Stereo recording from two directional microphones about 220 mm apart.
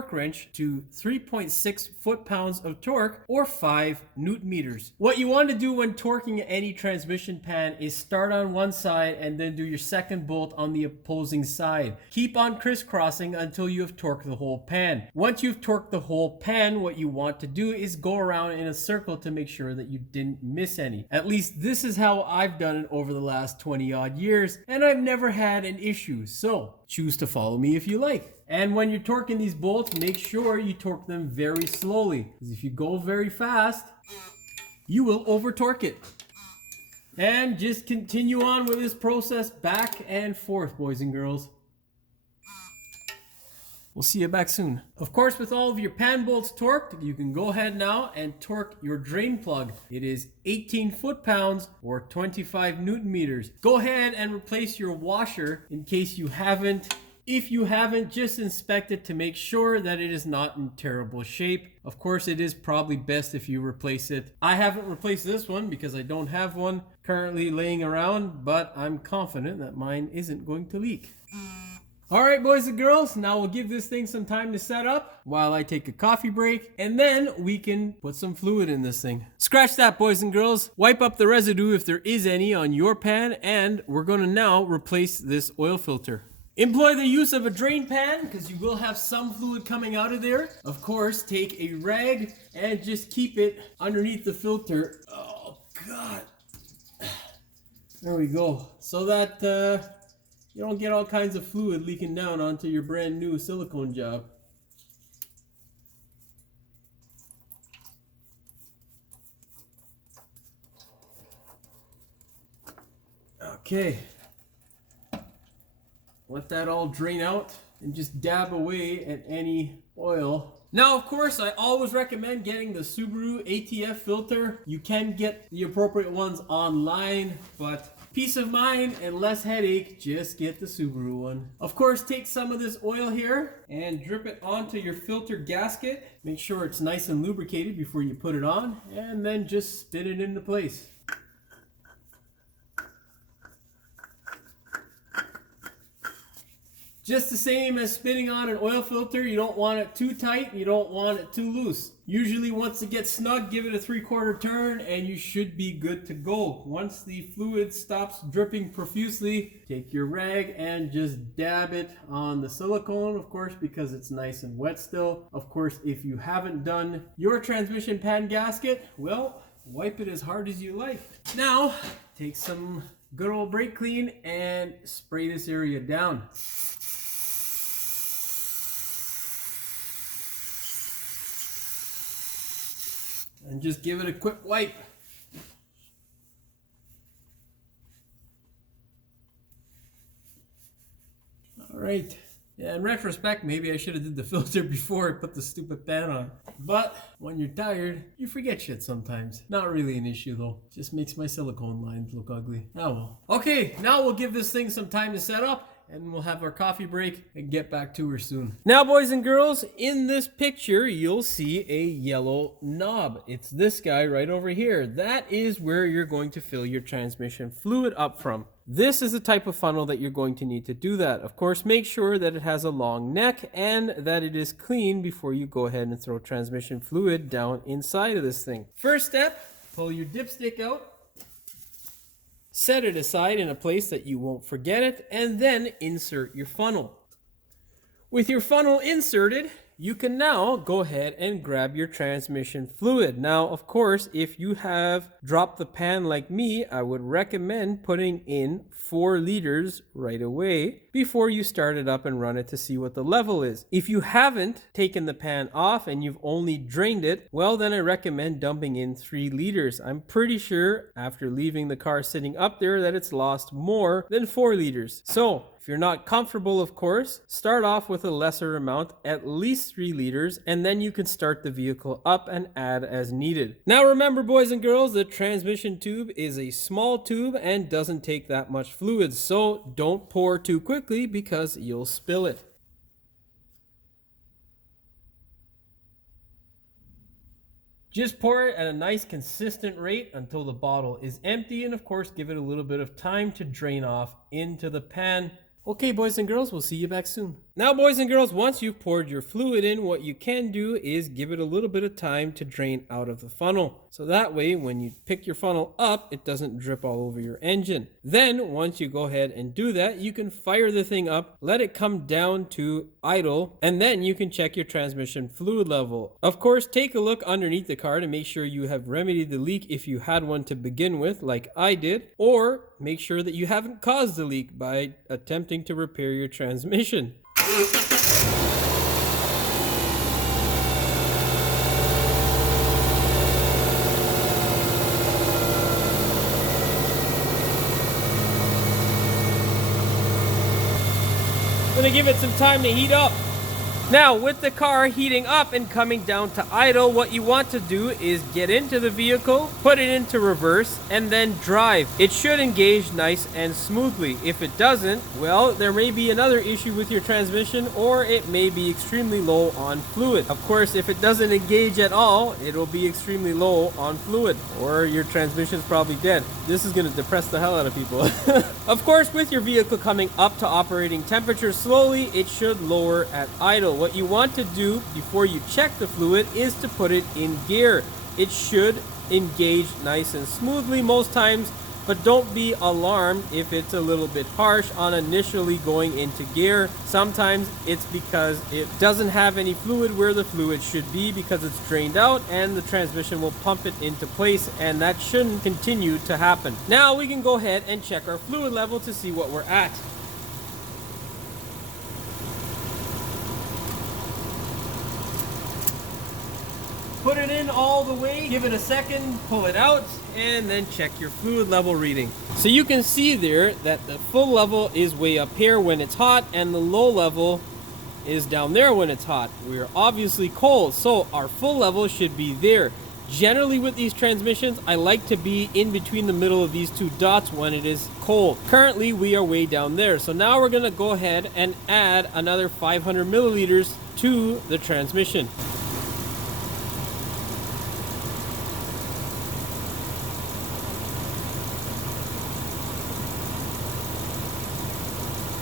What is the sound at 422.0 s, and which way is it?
Speech, 25° right (ahead or behind).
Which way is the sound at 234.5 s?
30° right (ahead or behind).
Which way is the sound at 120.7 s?
45° right (ahead or behind).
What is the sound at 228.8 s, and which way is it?
Speech, 45° right (ahead or behind).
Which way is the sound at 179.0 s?
50° right (ahead or behind).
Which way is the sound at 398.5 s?
20° right (ahead or behind).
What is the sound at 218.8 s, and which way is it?
Speech, 15° right (ahead or behind).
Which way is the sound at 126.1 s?
45° right (ahead or behind).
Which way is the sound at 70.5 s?
35° right (ahead or behind).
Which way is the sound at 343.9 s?
5° right (ahead or behind).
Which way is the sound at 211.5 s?
60° right (ahead or behind).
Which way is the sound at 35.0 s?
30° right (ahead or behind).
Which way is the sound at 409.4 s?
50° right (ahead or behind).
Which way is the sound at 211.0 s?
35° right (ahead or behind).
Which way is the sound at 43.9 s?
35° right (ahead or behind).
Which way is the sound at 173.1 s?
45° right (ahead or behind).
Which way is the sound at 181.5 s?
50° right (ahead or behind).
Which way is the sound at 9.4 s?
35° right (ahead or behind).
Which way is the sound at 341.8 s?
25° left (ahead or behind).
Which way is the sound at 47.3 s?
40° right (ahead or behind).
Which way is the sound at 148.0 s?
45° right (ahead or behind).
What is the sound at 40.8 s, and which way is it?
Speech, 40° right (ahead or behind).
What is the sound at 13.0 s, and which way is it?
Speech, 35° right (ahead or behind).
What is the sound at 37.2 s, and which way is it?
Speech, 35° right (ahead or behind).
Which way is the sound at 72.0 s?
40° right (ahead or behind).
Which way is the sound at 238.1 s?
55° right (ahead or behind).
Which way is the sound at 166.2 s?
40° right (ahead or behind).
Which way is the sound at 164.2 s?
40° right (ahead or behind).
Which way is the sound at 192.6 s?
45° right (ahead or behind).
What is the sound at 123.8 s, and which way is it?
A man's voice, 40° right (ahead or behind).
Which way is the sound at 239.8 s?
15° right (ahead or behind).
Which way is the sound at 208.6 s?
10° right (ahead or behind).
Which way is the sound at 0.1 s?
40° right (ahead or behind).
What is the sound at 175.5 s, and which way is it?
Spray, 45° right (ahead or behind).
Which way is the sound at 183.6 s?
40° right (ahead or behind).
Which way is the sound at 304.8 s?
30° right (ahead or behind).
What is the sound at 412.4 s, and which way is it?
Speech, 25° right (ahead or behind).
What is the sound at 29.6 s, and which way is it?
Speech, 30° right (ahead or behind).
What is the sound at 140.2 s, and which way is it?
Speech, 35° right (ahead or behind).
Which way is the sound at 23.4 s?
35° right (ahead or behind).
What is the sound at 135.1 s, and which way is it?
Speech, 40° right (ahead or behind).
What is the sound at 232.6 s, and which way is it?
Speech, 35° right (ahead or behind).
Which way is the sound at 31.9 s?
25° right (ahead or behind).